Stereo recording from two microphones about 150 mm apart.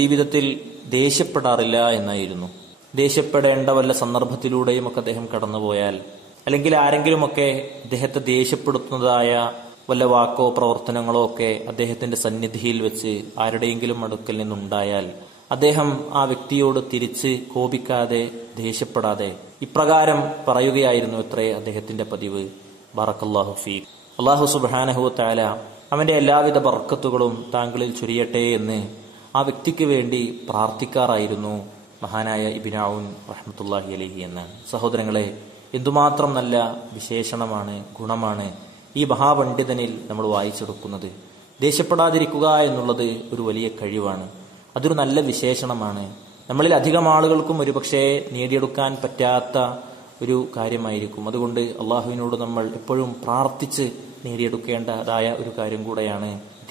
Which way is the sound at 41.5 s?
30° right (ahead or behind).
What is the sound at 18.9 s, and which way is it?
A man's voice, 30° right (ahead or behind).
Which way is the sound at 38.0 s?
25° right (ahead or behind).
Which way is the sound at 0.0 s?
30° right (ahead or behind).